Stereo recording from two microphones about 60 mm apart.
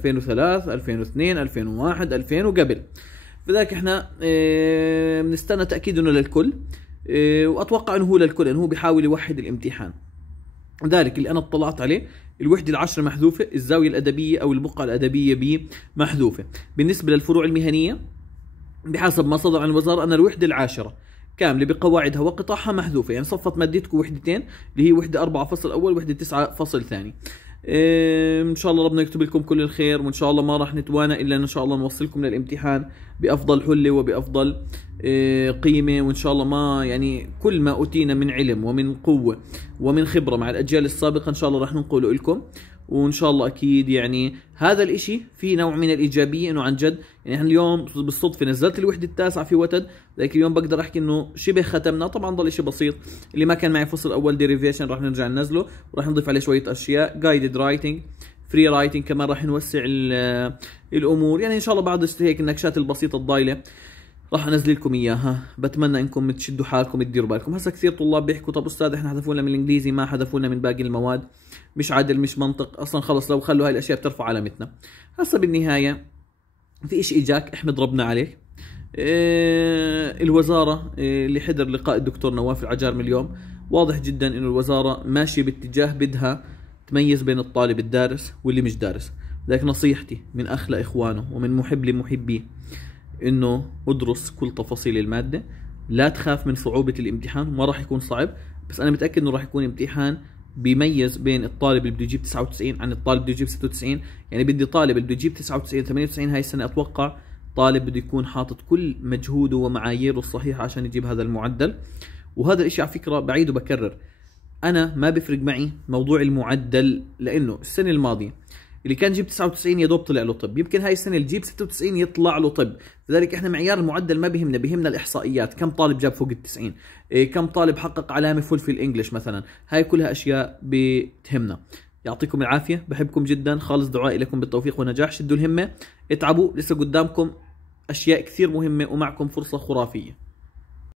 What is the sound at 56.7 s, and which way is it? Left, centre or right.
Speech, right.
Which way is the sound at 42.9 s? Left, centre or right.
Right.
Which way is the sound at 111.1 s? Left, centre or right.
Centre.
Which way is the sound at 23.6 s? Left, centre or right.
Right.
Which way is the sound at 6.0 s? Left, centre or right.
Centre.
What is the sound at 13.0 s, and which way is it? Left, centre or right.
Speech, right.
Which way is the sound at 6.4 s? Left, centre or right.
Right.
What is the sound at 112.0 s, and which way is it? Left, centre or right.
Speech, right.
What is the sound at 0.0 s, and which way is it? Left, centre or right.
Speech, right.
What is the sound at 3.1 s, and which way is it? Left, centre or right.
Speech, right.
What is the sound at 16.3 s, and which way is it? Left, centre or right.
Speech, right.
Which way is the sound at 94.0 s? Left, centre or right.
Centre.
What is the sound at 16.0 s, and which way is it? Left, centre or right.
A man's voice, centre.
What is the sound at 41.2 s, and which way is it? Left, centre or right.
Speech, right.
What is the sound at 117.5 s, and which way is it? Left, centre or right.
A man's voice, right.